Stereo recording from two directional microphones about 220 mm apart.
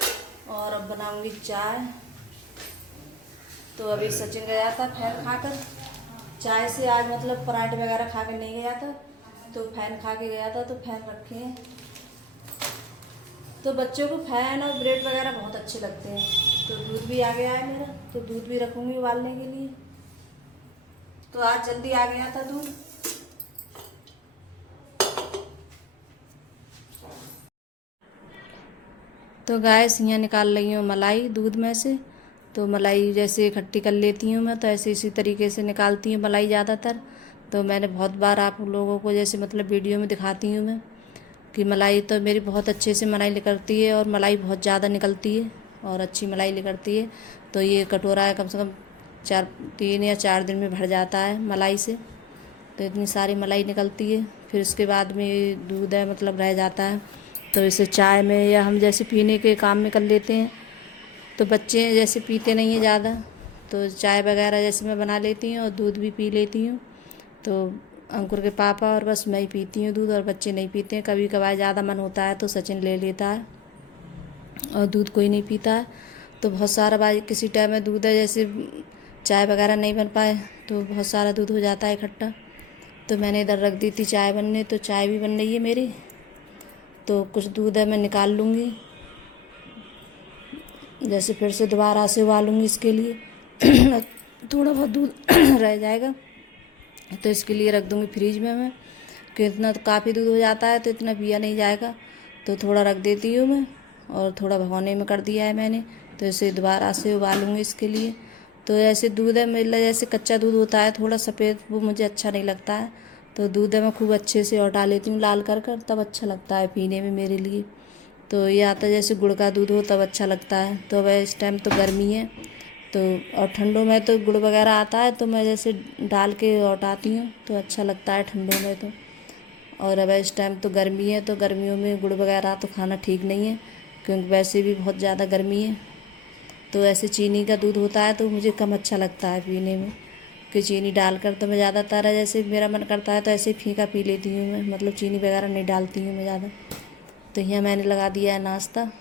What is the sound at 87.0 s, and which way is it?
Speech, 35° left (ahead or behind).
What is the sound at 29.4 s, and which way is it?
Speech, 40° left (ahead or behind).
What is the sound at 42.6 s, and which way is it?
A woman's voice, 40° left (ahead or behind).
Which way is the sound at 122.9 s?
35° left (ahead or behind).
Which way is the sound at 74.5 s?
40° left (ahead or behind).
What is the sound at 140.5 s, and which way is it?
A woman's voice, 40° left (ahead or behind).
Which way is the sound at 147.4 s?
35° left (ahead or behind).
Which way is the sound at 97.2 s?
45° left (ahead or behind).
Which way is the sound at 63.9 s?
40° left (ahead or behind).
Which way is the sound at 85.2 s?
35° left (ahead or behind).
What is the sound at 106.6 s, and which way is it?
Speech, 40° left (ahead or behind).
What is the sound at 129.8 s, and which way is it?
A woman's voice, 35° left (ahead or behind).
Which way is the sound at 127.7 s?
35° left (ahead or behind).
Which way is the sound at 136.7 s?
40° left (ahead or behind).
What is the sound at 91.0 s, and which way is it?
Speech, 35° left (ahead or behind).